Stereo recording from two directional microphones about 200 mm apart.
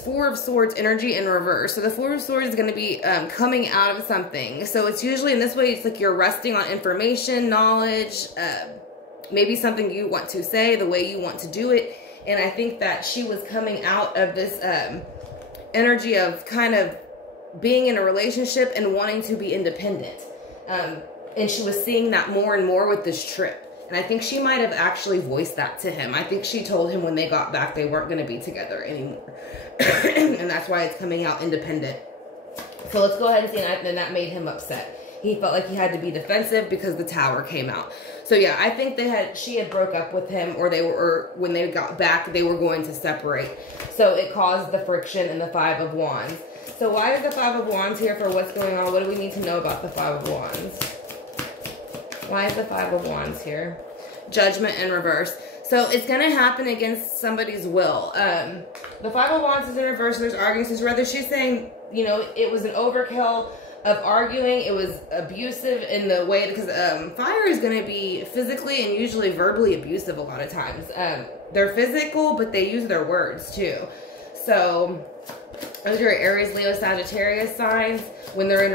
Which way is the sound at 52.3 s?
40° left (ahead or behind).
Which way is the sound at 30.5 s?
55° left (ahead or behind).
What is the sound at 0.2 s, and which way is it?
Speech, 50° left (ahead or behind).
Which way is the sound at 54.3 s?
55° left (ahead or behind).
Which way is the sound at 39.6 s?
40° left (ahead or behind).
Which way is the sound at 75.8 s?
50° left (ahead or behind).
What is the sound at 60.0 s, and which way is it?
A woman's voice, 55° left (ahead or behind).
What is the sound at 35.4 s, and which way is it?
A woman's voice, 40° left (ahead or behind).